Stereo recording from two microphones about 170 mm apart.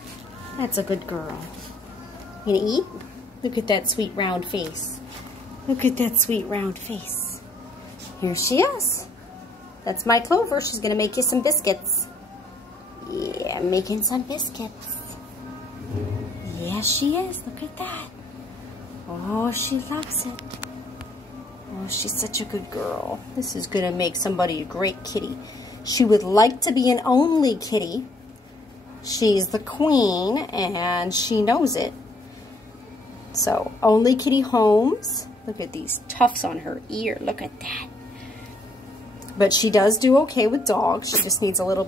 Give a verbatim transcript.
That's a good girl. You gonna eat? Look at that sweet round face. Look at that sweet round face. Here she is. That's my Clover. She's gonna make you some biscuits. Yeah, making some biscuits. Yes, she is. Look at that. Oh, she loves it. Oh, she's such a good girl. This is gonna make somebody a great kitty. She would like to be an only kitty. She's the queen, and she knows it. So, only kitty homes. Look at these tufts on her ear. Look at that. But she does do okay with dogs. She just needs a little bit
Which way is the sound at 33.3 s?
20° left (ahead or behind).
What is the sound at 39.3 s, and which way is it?
A woman's voice, 25° left (ahead or behind).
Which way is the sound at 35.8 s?
5° left (ahead or behind).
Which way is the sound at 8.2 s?
20° left (ahead or behind).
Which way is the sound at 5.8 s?
10° left (ahead or behind).